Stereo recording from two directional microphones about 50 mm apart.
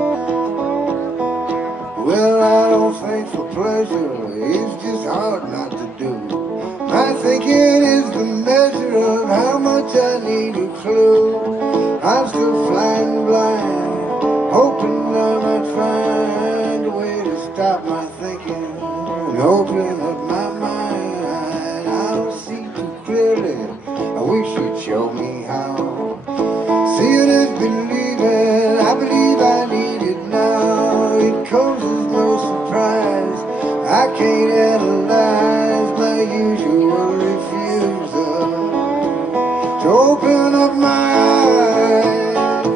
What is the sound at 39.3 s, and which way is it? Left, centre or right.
Music, right.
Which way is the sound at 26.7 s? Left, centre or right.
Right.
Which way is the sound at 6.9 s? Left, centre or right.
Right.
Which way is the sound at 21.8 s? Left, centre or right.
Right.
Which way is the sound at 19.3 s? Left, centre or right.
Right.